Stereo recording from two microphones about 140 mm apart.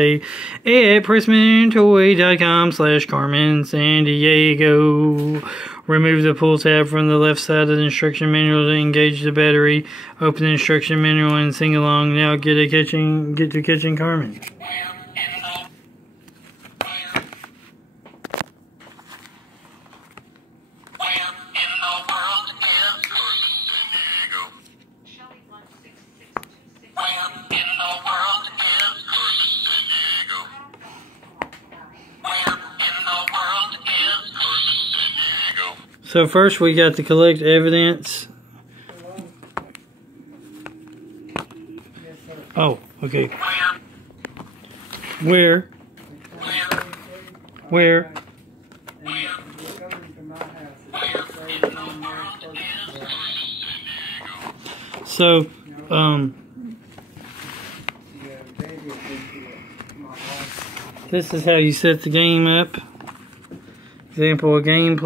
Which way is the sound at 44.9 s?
75° right (ahead or behind).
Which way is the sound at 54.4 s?
50° right (ahead or behind).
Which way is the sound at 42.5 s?
65° right (ahead or behind).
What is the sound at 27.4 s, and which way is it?
Music, 35° right (ahead or behind).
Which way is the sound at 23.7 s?
25° right (ahead or behind).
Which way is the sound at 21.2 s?
45° right (ahead or behind).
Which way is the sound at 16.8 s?
90° left.